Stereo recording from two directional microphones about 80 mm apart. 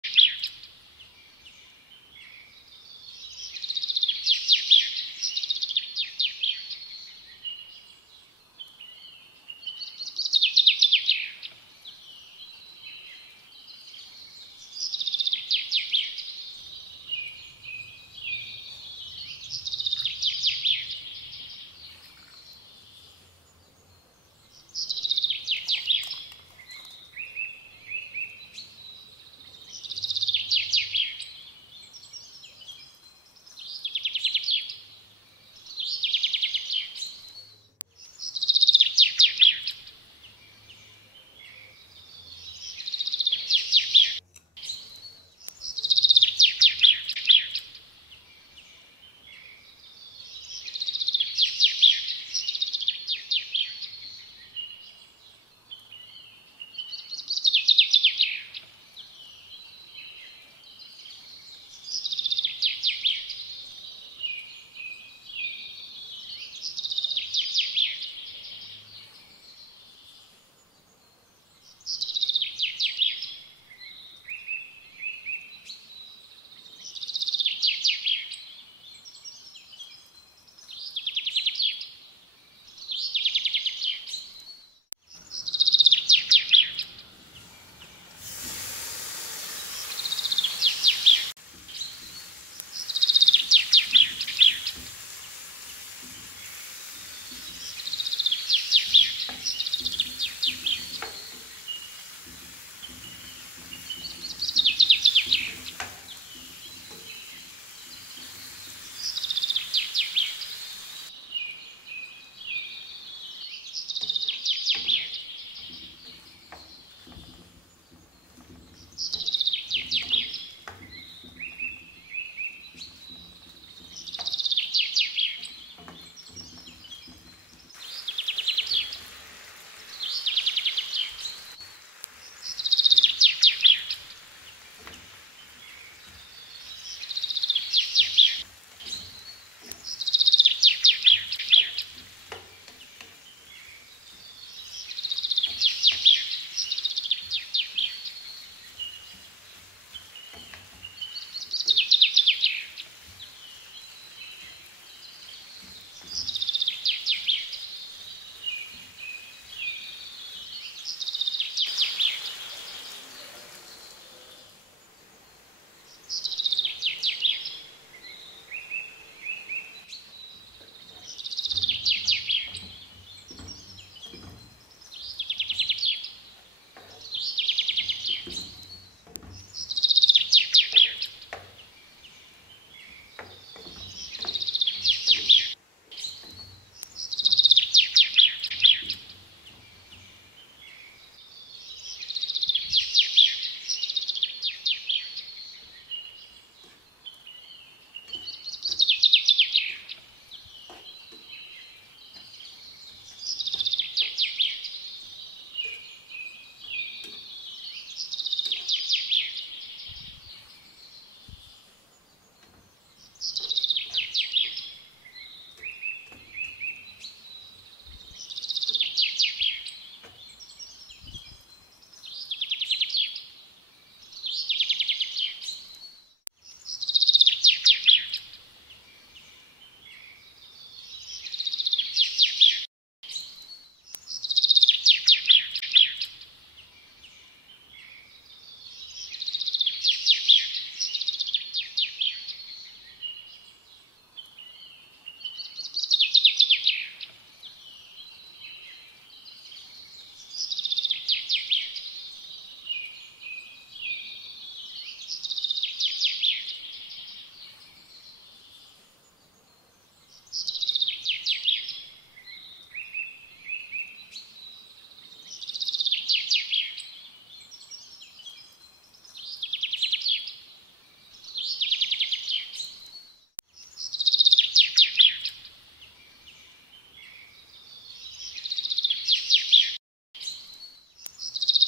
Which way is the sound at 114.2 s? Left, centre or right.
Centre.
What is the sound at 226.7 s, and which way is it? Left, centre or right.
Bird vocalization, centre.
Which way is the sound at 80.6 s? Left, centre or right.
Centre.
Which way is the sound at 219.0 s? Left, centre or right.
Centre.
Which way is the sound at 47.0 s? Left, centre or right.
Centre.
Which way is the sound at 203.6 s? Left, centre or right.
Centre.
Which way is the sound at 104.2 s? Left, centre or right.
Centre.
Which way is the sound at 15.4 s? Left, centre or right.
Centre.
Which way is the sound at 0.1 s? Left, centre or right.
Centre.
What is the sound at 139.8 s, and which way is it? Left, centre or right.
Bird vocalization, centre.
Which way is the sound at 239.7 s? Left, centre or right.
Centre.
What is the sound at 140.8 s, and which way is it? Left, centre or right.
Bird, centre.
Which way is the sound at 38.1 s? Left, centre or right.
Centre.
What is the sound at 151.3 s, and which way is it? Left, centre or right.
Bird vocalization, centre.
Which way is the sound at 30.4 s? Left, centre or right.
Centre.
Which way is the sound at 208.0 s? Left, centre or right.
Centre.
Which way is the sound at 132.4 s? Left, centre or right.
Centre.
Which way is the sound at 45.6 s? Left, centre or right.
Centre.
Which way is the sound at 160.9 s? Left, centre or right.
Centre.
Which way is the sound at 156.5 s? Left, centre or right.
Centre.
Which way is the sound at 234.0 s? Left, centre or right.
Centre.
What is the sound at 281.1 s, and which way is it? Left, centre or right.
Bird vocalization, centre.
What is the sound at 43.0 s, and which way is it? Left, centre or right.
Bird vocalization, centre.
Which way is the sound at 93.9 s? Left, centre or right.
Centre.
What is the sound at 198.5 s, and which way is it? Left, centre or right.
Bird vocalization, centre.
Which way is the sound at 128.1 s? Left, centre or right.
Centre.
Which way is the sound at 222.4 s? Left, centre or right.
Centre.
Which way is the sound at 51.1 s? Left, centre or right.
Centre.